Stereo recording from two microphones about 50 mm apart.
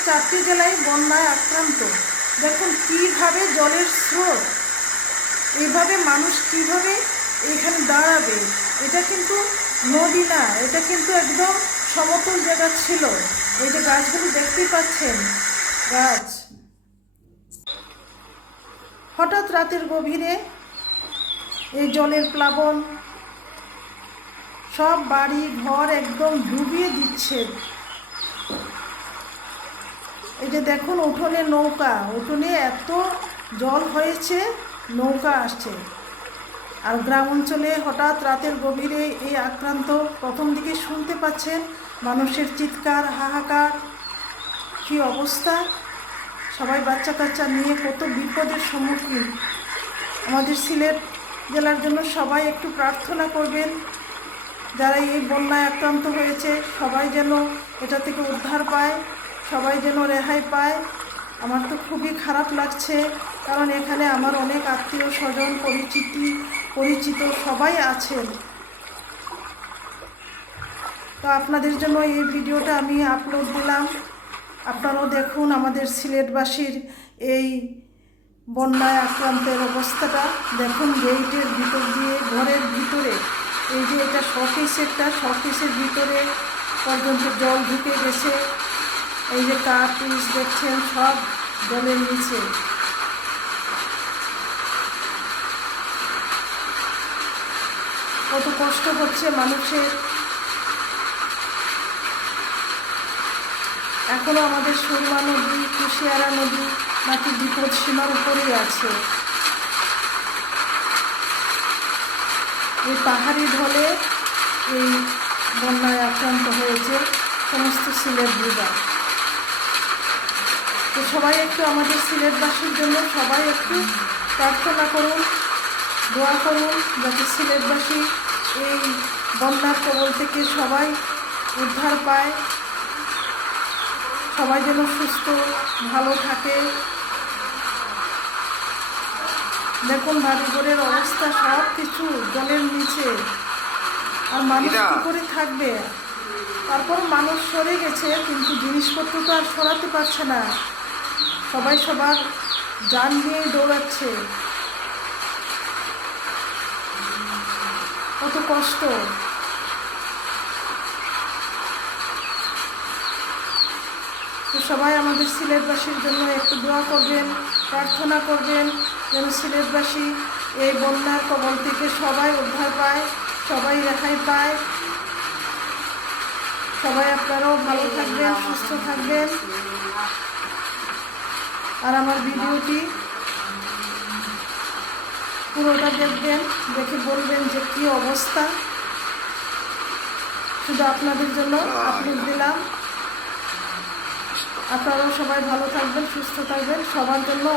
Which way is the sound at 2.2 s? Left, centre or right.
Left.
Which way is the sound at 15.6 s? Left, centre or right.
Left.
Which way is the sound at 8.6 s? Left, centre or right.
Left.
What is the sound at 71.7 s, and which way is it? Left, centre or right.
A man's voice, right.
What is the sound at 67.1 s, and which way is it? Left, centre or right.
A woman's voice, right.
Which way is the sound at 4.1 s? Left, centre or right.
Right.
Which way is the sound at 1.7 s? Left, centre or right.
Left.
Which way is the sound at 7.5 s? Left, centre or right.
Left.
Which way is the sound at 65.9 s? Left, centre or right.
Right.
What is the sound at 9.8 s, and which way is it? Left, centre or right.
Speech, left.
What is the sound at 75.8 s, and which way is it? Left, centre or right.
A woman's voice, right.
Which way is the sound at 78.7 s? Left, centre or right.
Left.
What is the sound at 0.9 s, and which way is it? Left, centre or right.
Speech, right.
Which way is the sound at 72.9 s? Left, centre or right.
Right.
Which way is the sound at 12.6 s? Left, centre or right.
Left.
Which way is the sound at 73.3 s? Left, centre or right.
Right.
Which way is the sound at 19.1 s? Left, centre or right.
Right.